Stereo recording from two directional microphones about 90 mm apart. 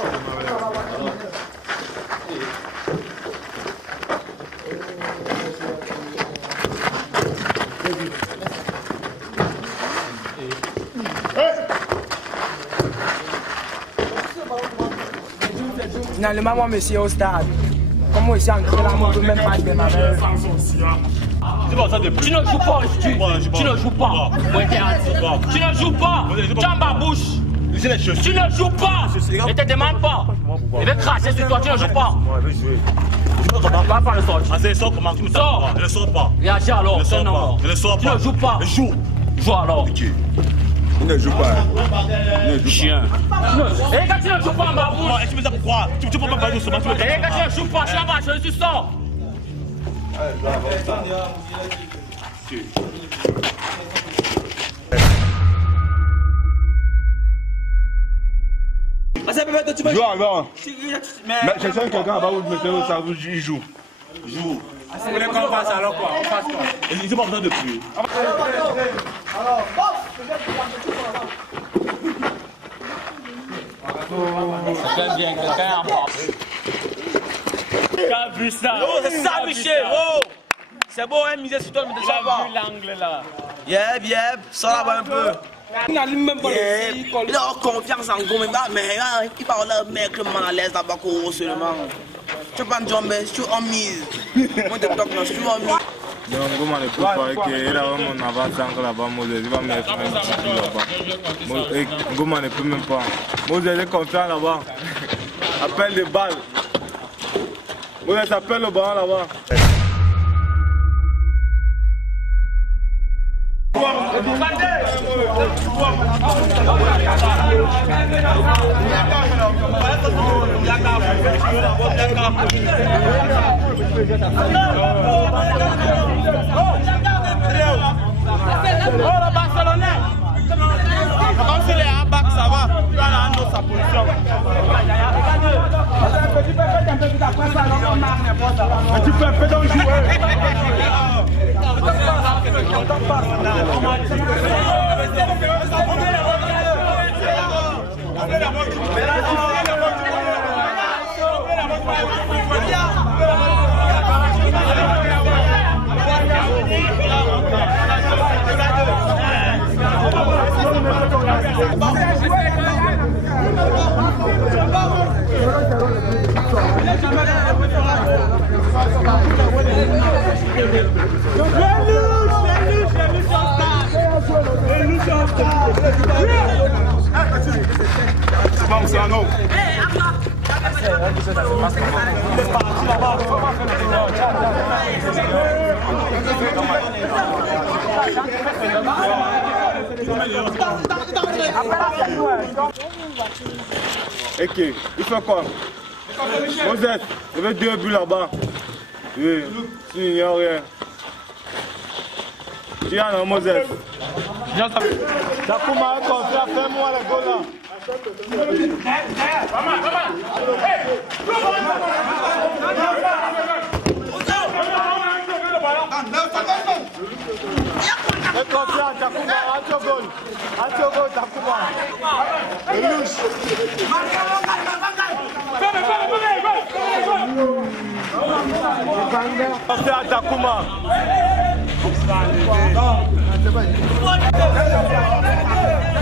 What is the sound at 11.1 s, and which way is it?
Run, 10° right (ahead or behind).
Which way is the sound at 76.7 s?
55° left (ahead or behind).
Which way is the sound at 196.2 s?
40° right (ahead or behind).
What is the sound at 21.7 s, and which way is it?
Speech, 10° right (ahead or behind).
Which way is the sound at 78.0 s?
30° left (ahead or behind).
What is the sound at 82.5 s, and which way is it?
A man's voice, 25° left (ahead or behind).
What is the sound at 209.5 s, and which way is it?
Speech, 5° left (ahead or behind).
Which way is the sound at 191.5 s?
20° right (ahead or behind).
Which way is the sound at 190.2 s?
45° right (ahead or behind).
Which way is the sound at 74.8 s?
60° right (ahead or behind).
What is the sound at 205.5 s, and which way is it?
A man's voice, 55° right (ahead or behind).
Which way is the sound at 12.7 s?
25° right (ahead or behind).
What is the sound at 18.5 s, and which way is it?
Speech, 10° right (ahead or behind).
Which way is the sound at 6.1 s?
15° right (ahead or behind).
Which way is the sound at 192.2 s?
30° right (ahead or behind).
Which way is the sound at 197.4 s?
10° right (ahead or behind).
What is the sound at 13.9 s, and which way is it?
Run, 5° left (ahead or behind).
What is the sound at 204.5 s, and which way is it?
A man's voice, 25° right (ahead or behind).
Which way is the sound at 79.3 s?
5° right (ahead or behind).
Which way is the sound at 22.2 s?
10° left (ahead or behind).